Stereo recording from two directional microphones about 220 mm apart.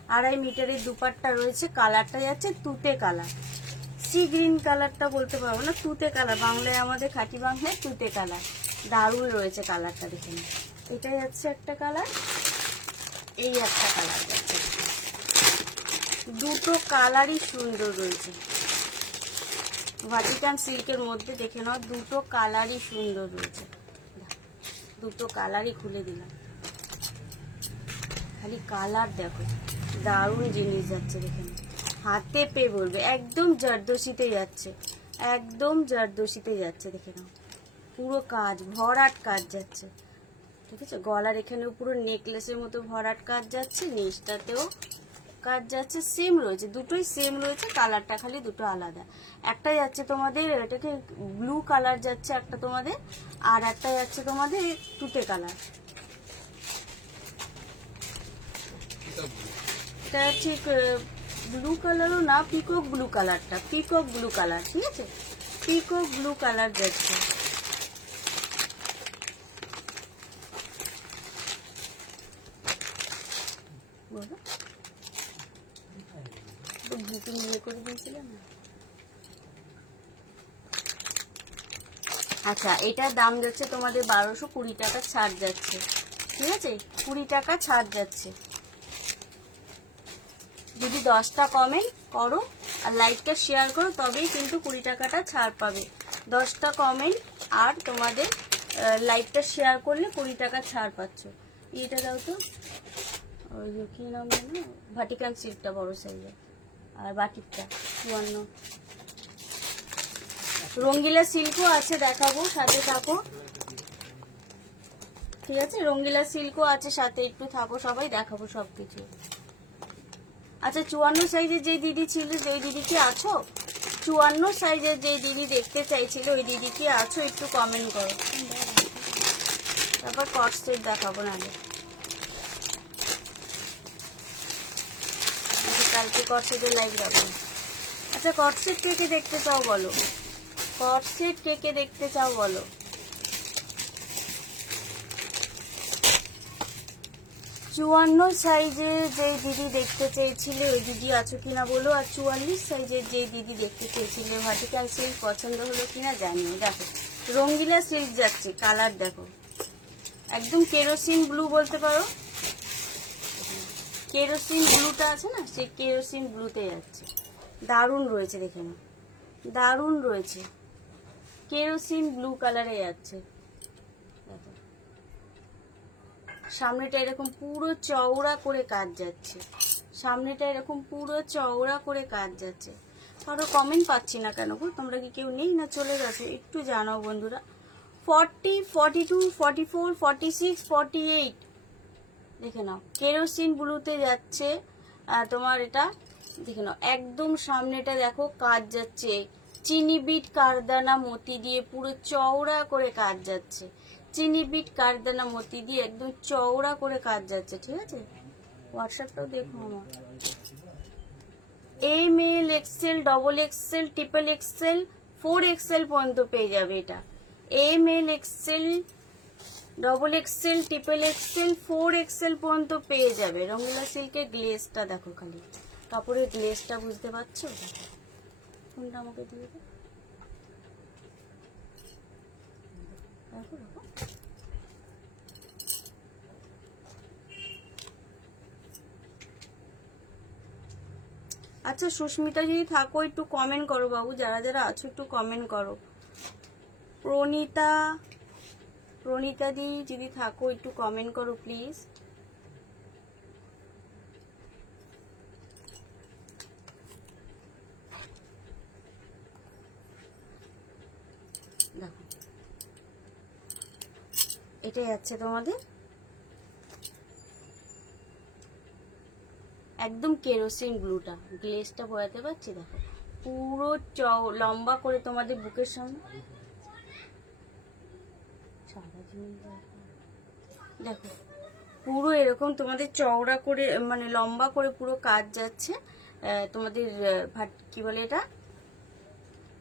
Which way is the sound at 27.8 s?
5° right (ahead or behind).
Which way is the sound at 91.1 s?
15° left (ahead or behind).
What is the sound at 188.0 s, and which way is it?
A woman's voice, 15° left (ahead or behind).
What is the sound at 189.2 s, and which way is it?
A woman's voice, 15° left (ahead or behind).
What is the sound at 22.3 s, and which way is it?
Speech, 15° left (ahead or behind).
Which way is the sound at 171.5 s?
15° left (ahead or behind).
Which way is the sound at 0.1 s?
15° left (ahead or behind).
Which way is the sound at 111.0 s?
15° left (ahead or behind).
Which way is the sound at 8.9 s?
15° left (ahead or behind).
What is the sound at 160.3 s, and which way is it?
Speech, 15° left (ahead or behind).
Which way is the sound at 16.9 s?
10° left (ahead or behind).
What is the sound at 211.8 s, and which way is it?
A woman's voice, 15° left (ahead or behind).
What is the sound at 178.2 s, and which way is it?
A woman's voice, 15° left (ahead or behind).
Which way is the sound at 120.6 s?
15° left (ahead or behind).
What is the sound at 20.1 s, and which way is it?
A woman's voice, 15° left (ahead or behind).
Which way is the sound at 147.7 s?
15° left (ahead or behind).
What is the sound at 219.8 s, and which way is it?
A woman's voice, 15° left (ahead or behind).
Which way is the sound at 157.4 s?
15° left (ahead or behind).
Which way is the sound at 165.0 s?
15° left (ahead or behind).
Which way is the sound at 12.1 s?
Centre (ahead or behind).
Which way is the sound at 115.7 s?
15° left (ahead or behind).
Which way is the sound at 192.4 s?
15° left (ahead or behind).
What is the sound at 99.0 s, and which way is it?
Speech, 10° left (ahead or behind).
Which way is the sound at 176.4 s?
15° left (ahead or behind).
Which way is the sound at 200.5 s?
15° left (ahead or behind).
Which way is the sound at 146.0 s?
30° right (ahead or behind).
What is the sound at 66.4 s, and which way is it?
Speech, 10° left (ahead or behind).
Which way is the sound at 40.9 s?
15° left (ahead or behind).